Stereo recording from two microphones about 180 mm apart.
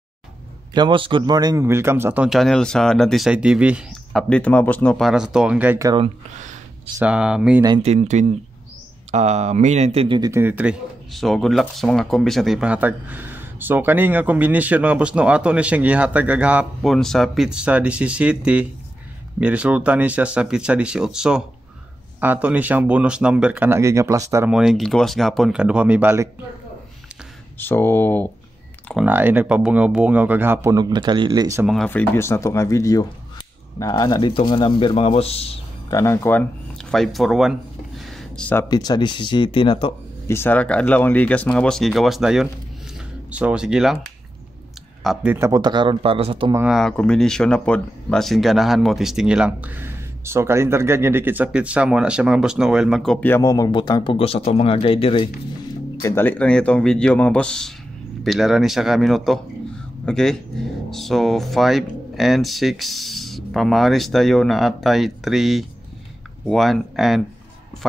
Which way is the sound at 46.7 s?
Centre (ahead or behind).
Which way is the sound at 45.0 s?
Centre (ahead or behind).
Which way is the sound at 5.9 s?
30° right (ahead or behind).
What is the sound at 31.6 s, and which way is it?
Speech, 5° left (ahead or behind).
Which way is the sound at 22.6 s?
10° right (ahead or behind).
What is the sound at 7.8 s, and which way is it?
Speech, 35° right (ahead or behind).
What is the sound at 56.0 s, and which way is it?
Speech, 10° left (ahead or behind).